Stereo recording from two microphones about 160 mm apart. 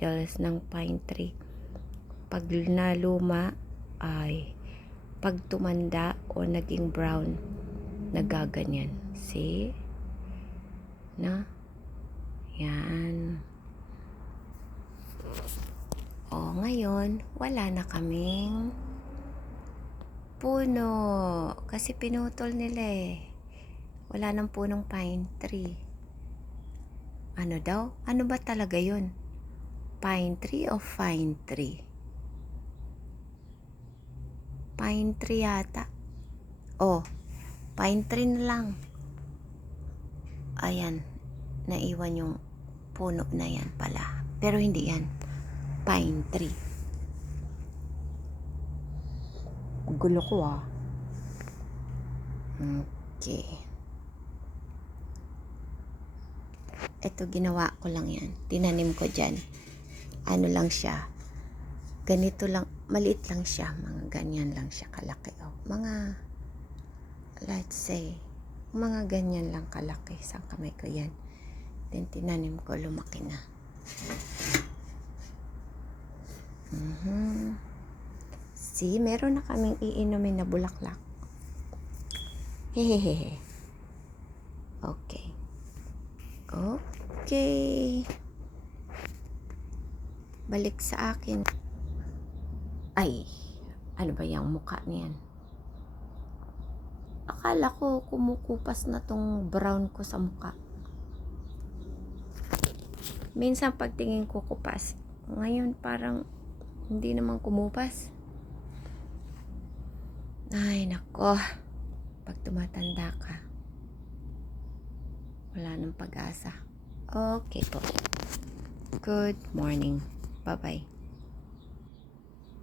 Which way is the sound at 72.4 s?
20° right (ahead or behind).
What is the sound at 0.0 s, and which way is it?
A woman's voice, 10° right (ahead or behind).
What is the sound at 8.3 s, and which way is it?
A woman's voice, 10° right (ahead or behind).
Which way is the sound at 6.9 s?
10° right (ahead or behind).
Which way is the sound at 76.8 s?
15° right (ahead or behind).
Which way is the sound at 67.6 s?
30° right (ahead or behind).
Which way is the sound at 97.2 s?
10° right (ahead or behind).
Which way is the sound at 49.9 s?
20° right (ahead or behind).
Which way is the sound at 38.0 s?
20° right (ahead or behind).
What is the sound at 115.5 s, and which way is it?
A woman's voice, 10° right (ahead or behind).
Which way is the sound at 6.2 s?
15° right (ahead or behind).